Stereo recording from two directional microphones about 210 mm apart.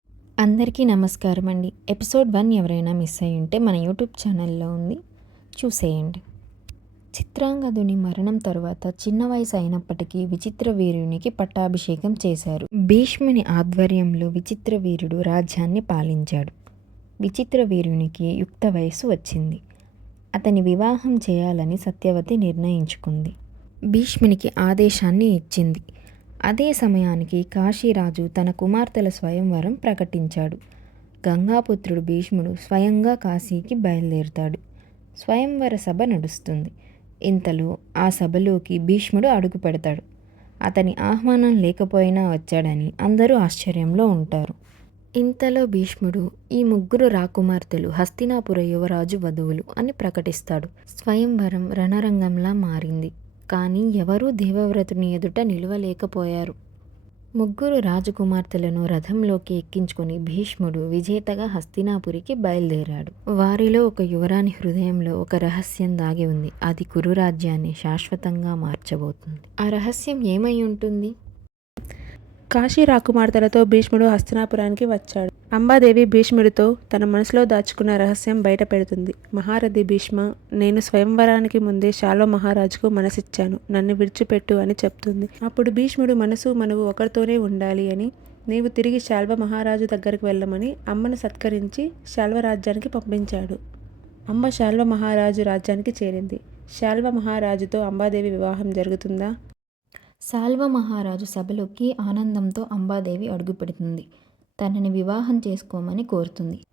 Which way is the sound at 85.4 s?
40° right (ahead or behind).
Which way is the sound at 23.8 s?
45° right (ahead or behind).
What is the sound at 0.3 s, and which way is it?
A woman's voice, 30° right (ahead or behind).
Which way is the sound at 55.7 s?
30° right (ahead or behind).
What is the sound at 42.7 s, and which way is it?
A woman's voice, 45° right (ahead or behind).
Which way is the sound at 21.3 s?
35° right (ahead or behind).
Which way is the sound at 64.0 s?
40° right (ahead or behind).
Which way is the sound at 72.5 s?
40° right (ahead or behind).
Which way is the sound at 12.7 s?
40° right (ahead or behind).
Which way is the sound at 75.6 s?
45° right (ahead or behind).